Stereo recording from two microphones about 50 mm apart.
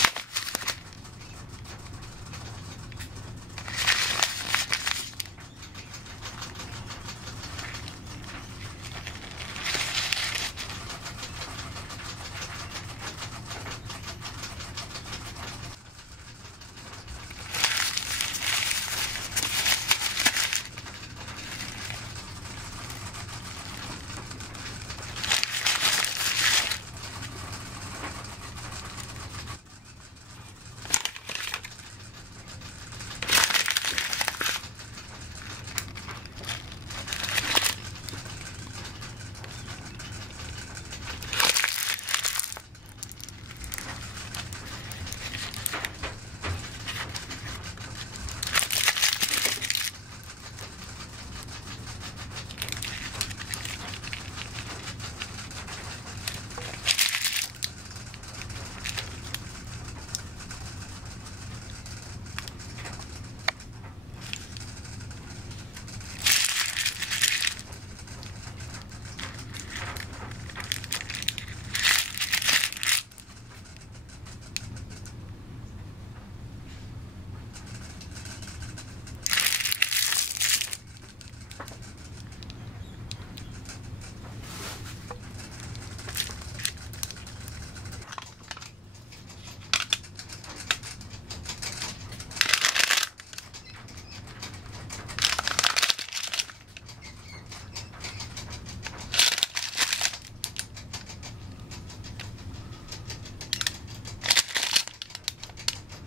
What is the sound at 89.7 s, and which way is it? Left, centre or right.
Scissors, centre.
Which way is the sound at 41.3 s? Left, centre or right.
Left.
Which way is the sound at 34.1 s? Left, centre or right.
Left.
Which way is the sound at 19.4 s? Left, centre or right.
Left.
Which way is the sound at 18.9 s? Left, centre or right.
Left.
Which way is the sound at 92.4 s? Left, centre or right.
Centre.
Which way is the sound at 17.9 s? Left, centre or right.
Centre.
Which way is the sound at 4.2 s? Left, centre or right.
Centre.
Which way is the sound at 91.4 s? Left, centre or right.
Right.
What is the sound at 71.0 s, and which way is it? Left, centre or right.
Crushing, centre.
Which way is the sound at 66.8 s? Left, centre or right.
Centre.